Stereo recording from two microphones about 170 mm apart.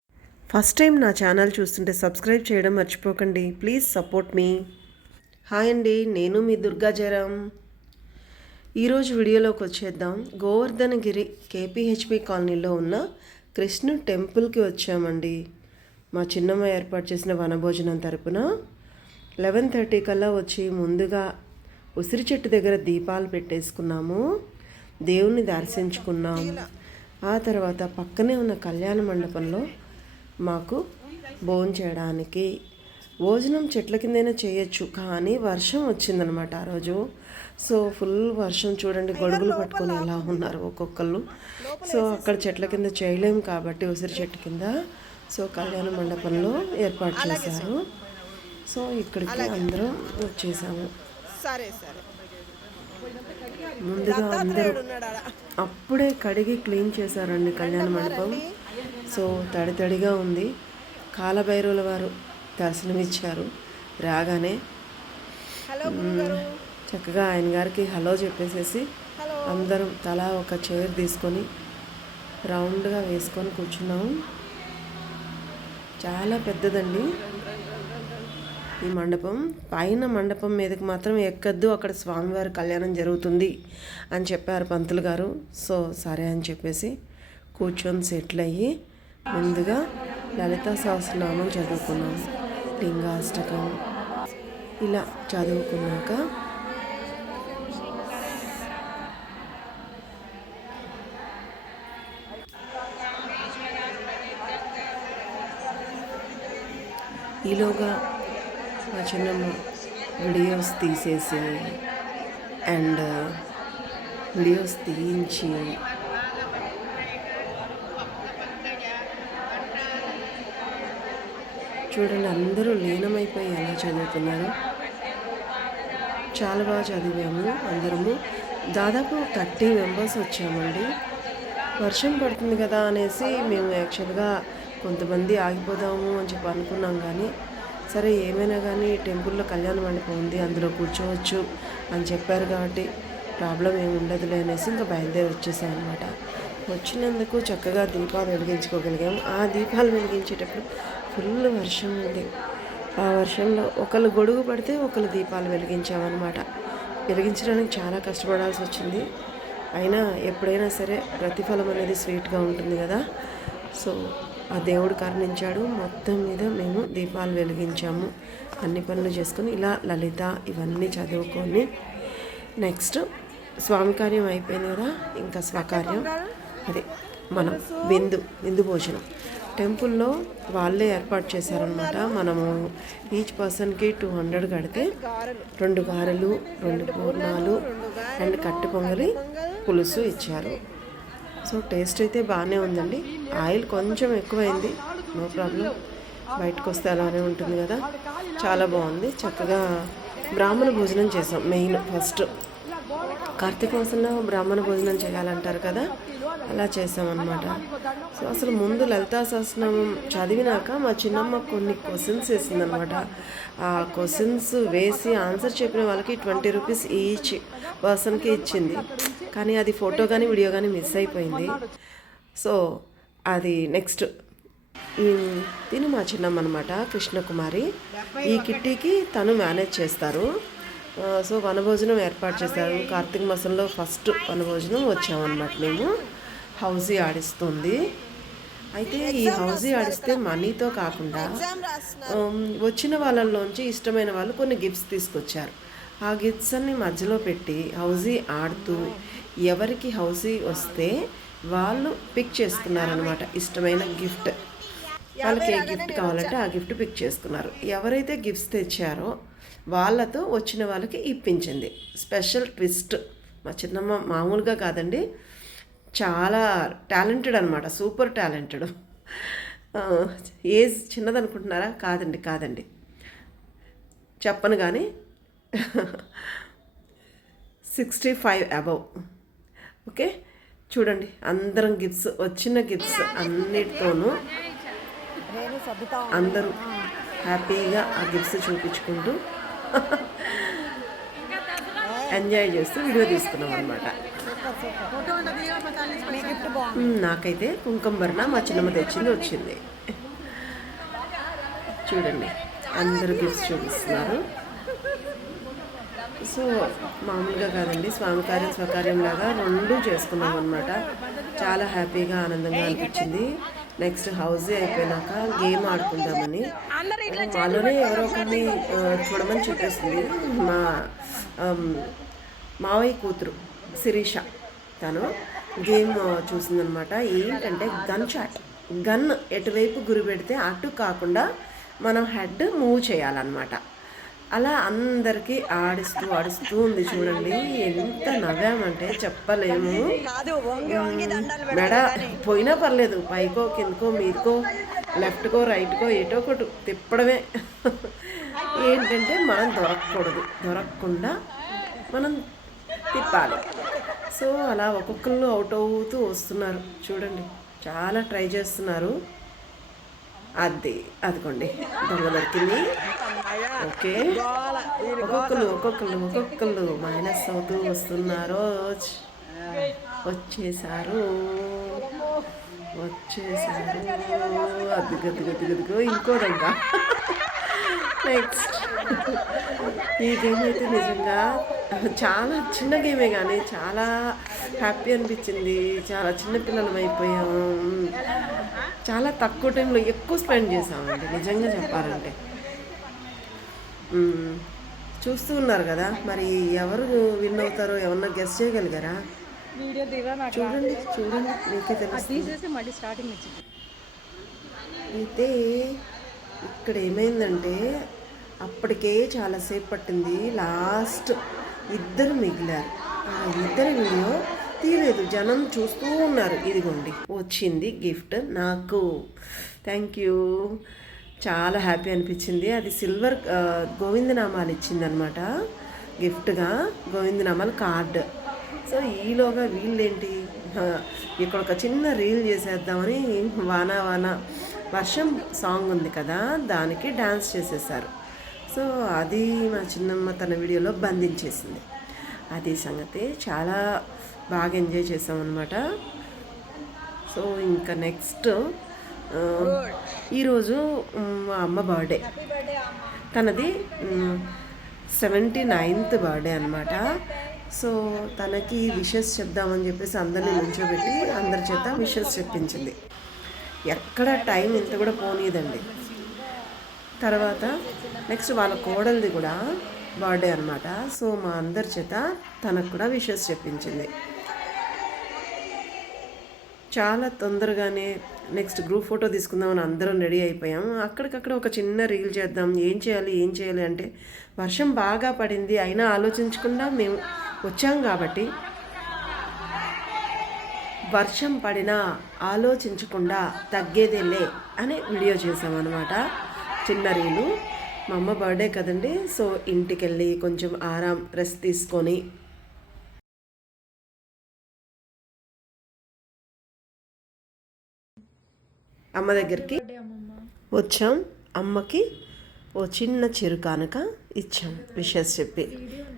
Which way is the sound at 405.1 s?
20° left (ahead or behind).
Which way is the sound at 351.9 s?
10° left (ahead or behind).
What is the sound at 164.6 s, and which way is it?
A woman's voice, 5° right (ahead or behind).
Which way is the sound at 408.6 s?
20° left (ahead or behind).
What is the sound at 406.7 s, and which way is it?
A woman's voice, 20° left (ahead or behind).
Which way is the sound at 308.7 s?
10° left (ahead or behind).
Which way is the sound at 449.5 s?
10° right (ahead or behind).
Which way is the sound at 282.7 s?
10° right (ahead or behind).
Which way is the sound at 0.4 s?
40° right (ahead or behind).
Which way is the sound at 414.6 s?
15° left (ahead or behind).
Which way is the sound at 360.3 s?
15° left (ahead or behind).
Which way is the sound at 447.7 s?
10° left (ahead or behind).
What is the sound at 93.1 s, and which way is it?
A woman's voice, 15° left (ahead or behind).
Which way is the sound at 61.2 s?
5° right (ahead or behind).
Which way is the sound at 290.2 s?
5° left (ahead or behind).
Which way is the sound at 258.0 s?
5° left (ahead or behind).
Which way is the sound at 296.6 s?
10° left (ahead or behind).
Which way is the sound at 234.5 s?
Centre (ahead or behind).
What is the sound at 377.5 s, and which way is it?
Snicker, centre (ahead or behind).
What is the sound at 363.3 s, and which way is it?
A man's voice, 10° right (ahead or behind).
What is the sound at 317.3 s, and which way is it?
Speech, 10° left (ahead or behind).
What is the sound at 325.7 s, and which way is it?
Speech, 15° left (ahead or behind).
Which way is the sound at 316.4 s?
Centre (ahead or behind).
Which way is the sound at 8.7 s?
Centre (ahead or behind).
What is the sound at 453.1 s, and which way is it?
A woman's voice, 10° left (ahead or behind).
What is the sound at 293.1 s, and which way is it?
Speech, 10° right (ahead or behind).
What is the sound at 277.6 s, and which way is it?
A woman's voice, 10° left (ahead or behind).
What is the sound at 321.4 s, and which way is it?
Speech, 15° left (ahead or behind).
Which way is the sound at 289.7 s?
10° left (ahead or behind).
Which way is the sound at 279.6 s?
10° left (ahead or behind).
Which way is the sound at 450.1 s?
5° left (ahead or behind).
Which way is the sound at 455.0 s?
5° left (ahead or behind).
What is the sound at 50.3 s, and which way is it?
A woman's voice, 5° right (ahead or behind).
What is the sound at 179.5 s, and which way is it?
A woman's voice, 5° right (ahead or behind).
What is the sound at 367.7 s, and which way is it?
A woman's voice, 10° left (ahead or behind).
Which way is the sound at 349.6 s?
10° right (ahead or behind).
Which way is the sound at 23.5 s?
10° right (ahead or behind).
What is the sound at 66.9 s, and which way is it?
A woman's voice, 10° right (ahead or behind).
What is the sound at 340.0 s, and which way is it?
A woman's voice, centre (ahead or behind).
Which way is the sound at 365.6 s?
10° left (ahead or behind).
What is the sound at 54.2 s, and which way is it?
Speech, 10° left (ahead or behind).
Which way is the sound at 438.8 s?
15° left (ahead or behind).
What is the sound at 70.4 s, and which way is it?
A woman's voice, 5° right (ahead or behind).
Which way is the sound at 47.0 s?
5° right (ahead or behind).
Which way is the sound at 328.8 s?
10° left (ahead or behind).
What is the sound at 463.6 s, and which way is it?
A woman's voice, 10° left (ahead or behind).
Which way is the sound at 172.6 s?
5° right (ahead or behind).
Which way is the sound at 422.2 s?
10° left (ahead or behind).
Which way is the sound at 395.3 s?
15° left (ahead or behind).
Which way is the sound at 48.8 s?
Centre (ahead or behind).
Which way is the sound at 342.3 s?
10° left (ahead or behind).